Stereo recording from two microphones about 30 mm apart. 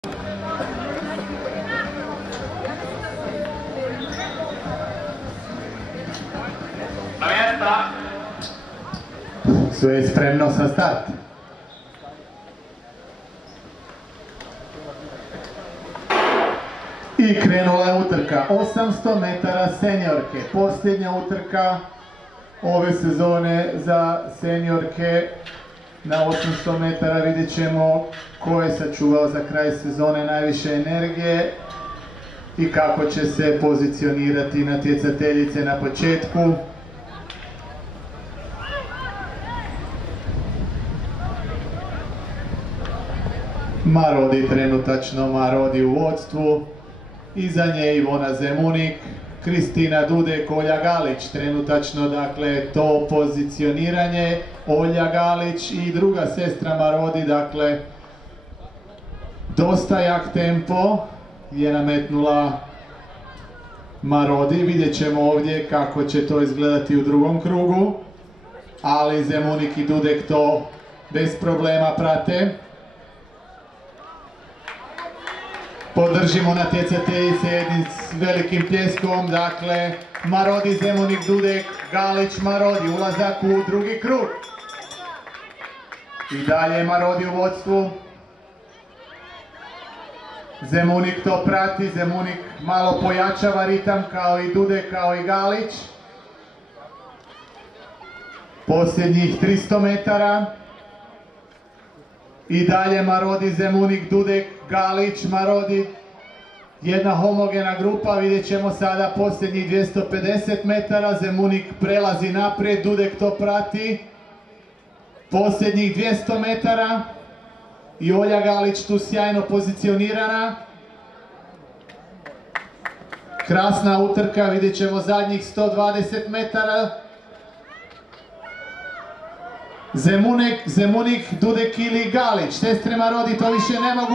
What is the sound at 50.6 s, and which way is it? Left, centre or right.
Speech, right.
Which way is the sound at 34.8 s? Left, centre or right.
Right.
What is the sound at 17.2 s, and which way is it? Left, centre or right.
A man's voice, right.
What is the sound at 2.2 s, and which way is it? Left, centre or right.
Music, right.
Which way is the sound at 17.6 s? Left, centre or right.
Right.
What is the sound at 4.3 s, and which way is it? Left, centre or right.
Basketball bounce, right.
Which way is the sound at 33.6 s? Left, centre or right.
Right.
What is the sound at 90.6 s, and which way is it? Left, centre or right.
A man's voice, right.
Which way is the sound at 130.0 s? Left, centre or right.
Centre.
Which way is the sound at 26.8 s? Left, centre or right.
Right.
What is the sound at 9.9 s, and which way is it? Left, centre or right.
A man's voice, right.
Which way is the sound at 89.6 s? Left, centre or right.
Centre.